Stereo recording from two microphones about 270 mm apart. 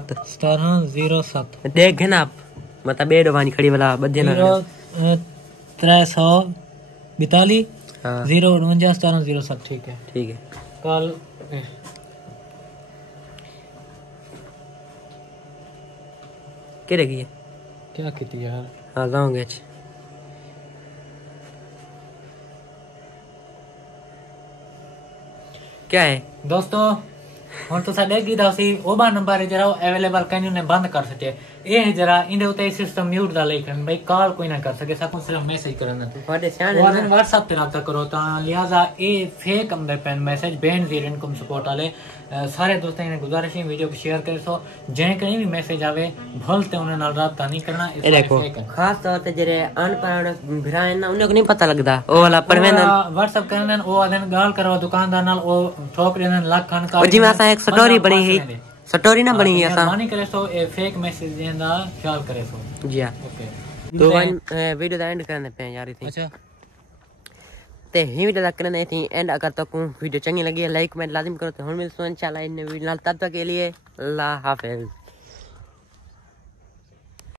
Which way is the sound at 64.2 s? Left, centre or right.
Centre.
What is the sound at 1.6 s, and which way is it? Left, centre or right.
A man's voice, centre.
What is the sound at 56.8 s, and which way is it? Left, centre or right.
Speech, centre.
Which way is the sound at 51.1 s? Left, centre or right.
Right.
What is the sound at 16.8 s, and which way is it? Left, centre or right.
A man's voice, centre.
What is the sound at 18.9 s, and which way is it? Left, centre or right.
Speech, centre.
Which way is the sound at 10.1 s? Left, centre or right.
Centre.